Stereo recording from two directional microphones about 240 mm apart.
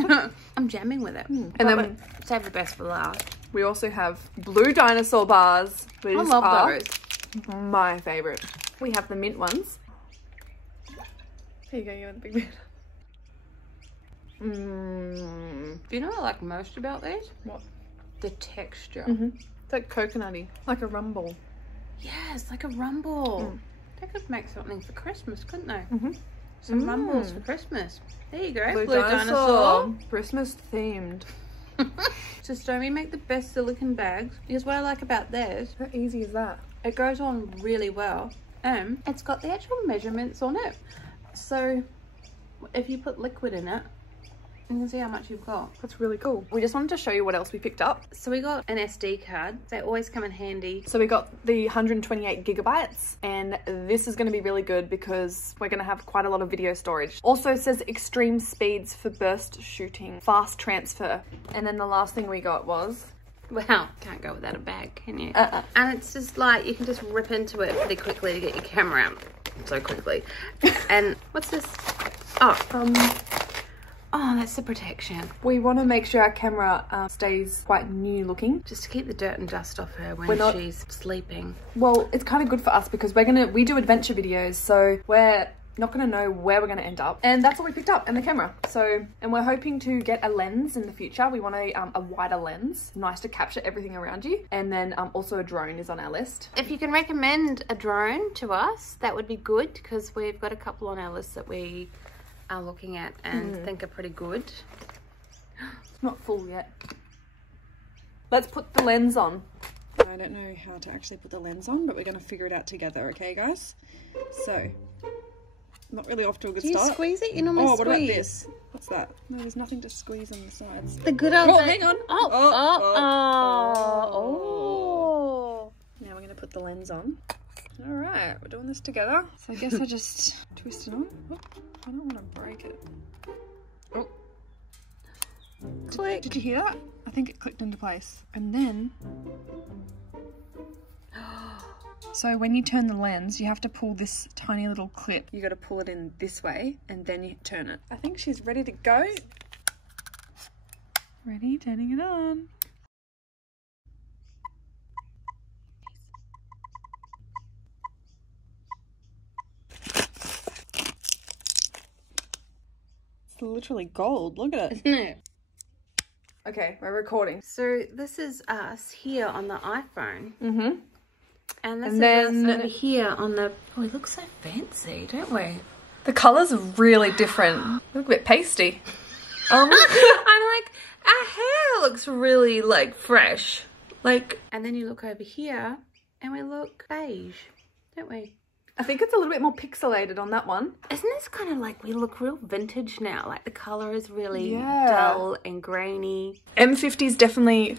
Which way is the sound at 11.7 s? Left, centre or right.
Centre.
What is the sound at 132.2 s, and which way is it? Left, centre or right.
Music, right.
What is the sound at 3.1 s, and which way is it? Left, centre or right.
Speech, centre.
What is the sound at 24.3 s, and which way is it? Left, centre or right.
Speech, centre.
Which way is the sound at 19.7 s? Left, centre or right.
Centre.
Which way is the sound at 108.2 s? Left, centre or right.
Left.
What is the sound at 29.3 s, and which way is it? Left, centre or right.
Speech, centre.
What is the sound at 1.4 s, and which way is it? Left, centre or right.
Speech, centre.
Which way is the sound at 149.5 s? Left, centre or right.
Centre.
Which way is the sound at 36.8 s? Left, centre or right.
Centre.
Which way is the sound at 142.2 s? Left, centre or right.
Right.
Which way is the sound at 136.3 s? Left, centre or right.
Right.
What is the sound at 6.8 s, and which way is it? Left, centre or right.
Speech, centre.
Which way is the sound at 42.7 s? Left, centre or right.
Centre.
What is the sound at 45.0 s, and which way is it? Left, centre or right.
Speech, centre.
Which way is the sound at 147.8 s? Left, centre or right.
Right.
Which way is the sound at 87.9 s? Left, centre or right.
Centre.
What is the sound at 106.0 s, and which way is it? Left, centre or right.
Speech, centre.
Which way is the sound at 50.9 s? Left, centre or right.
Centre.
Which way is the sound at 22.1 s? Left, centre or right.
Centre.